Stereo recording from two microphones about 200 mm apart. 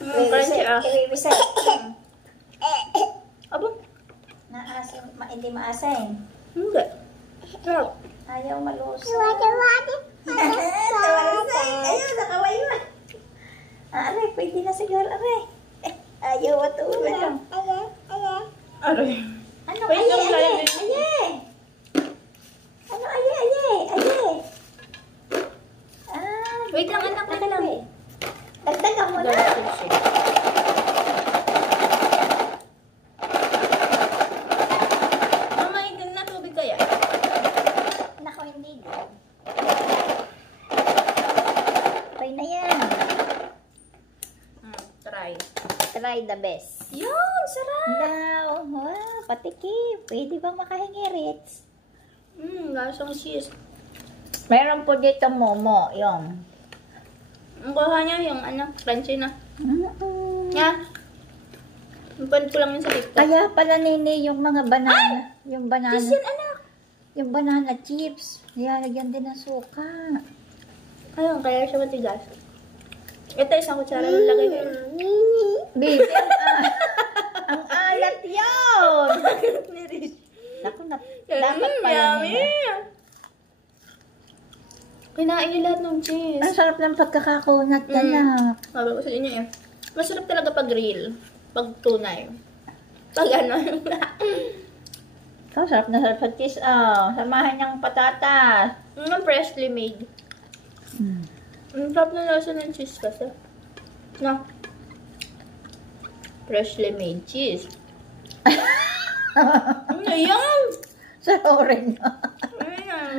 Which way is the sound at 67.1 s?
45° right (ahead or behind).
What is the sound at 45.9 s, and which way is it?
Speech, 10° right (ahead or behind).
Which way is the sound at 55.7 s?
30° right (ahead or behind).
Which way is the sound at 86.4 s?
45° right (ahead or behind).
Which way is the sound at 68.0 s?
45° right (ahead or behind).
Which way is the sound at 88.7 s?
20° left (ahead or behind).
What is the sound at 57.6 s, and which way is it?
A woman's voice, 15° left (ahead or behind).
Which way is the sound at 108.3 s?
50° right (ahead or behind).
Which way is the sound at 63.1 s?
45° right (ahead or behind).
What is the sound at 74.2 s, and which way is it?
A woman's voice, 15° left (ahead or behind).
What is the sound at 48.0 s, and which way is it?
A child's voice, 45° right (ahead or behind).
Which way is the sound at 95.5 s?
45° right (ahead or behind).